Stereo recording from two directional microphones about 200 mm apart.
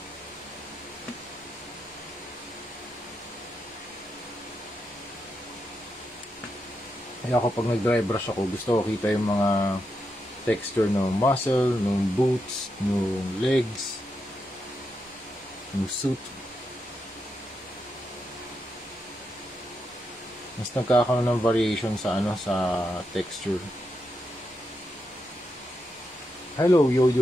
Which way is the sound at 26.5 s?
15° left (ahead or behind).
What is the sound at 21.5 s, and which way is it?
Speech, centre (ahead or behind).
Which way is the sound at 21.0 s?
15° left (ahead or behind).